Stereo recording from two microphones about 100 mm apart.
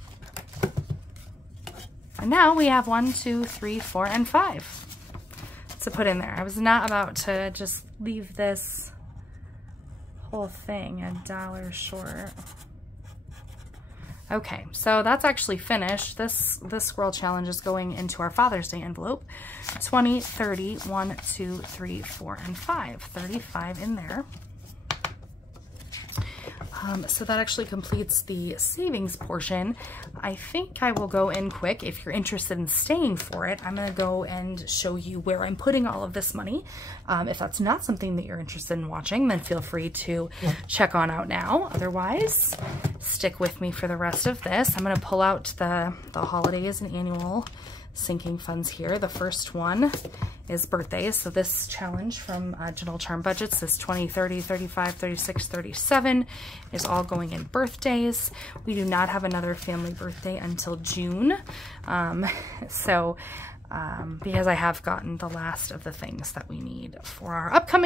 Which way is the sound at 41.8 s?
25° right (ahead or behind).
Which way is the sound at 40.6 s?
15° right (ahead or behind).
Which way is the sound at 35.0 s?
70° left (ahead or behind).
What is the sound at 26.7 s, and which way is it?
A woman's voice, 45° left (ahead or behind).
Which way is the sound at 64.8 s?
15° left (ahead or behind).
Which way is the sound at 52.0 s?
40° right (ahead or behind).